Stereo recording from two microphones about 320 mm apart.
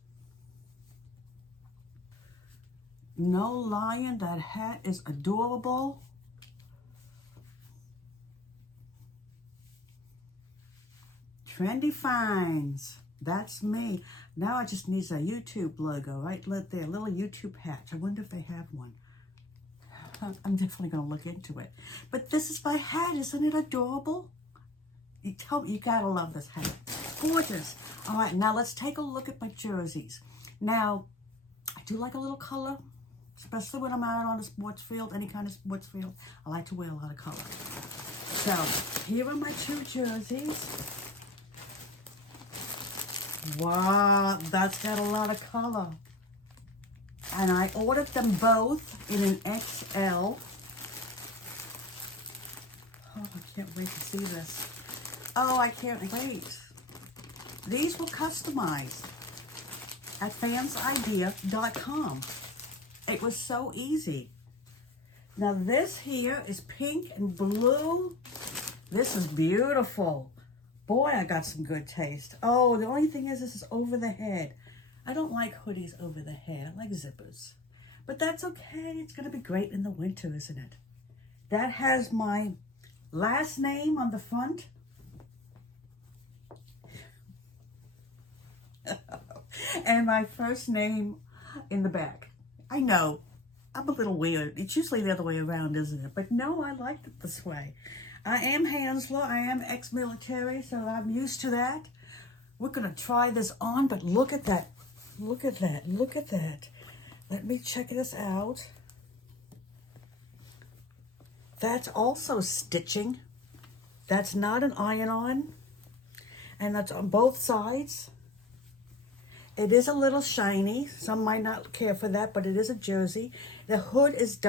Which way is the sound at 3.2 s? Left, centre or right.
Centre.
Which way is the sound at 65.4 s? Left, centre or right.
Centre.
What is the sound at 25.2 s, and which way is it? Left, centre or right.
Speech, centre.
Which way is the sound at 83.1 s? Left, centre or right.
Centre.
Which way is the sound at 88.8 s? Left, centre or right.
Centre.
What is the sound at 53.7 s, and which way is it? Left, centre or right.
Speech, centre.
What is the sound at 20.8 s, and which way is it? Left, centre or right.
Speech, centre.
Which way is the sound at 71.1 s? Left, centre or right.
Centre.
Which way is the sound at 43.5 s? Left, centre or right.
Centre.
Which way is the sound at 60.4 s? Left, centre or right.
Centre.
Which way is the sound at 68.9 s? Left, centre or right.
Centre.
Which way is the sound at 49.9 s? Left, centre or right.
Centre.